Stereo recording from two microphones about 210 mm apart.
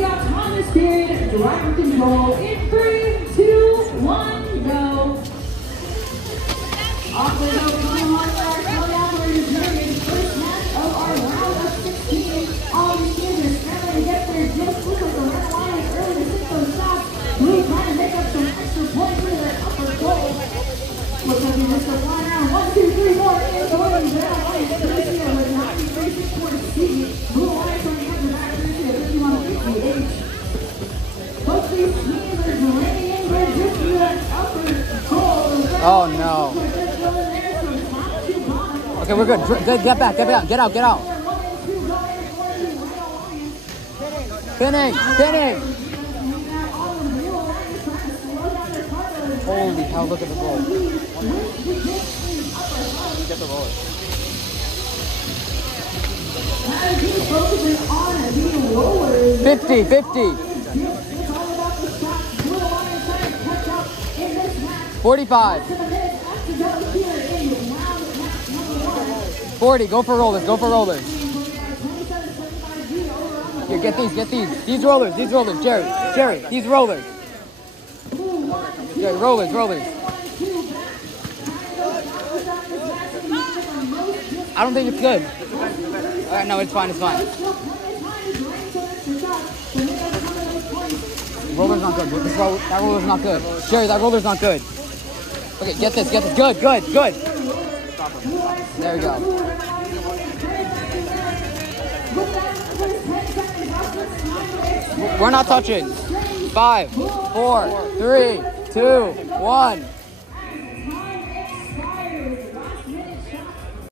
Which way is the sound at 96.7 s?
10° left (ahead or behind).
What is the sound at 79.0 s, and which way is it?
Speech, 5° left (ahead or behind).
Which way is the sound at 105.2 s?
10° right (ahead or behind).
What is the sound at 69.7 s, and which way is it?
Speech, 20° left (ahead or behind).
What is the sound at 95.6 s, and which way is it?
Speech, 25° left (ahead or behind).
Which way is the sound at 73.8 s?
20° left (ahead or behind).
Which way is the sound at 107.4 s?
10° left (ahead or behind).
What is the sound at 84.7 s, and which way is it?
Speech, 25° left (ahead or behind).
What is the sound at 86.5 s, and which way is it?
Speech, 5° left (ahead or behind).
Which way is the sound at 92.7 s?
25° left (ahead or behind).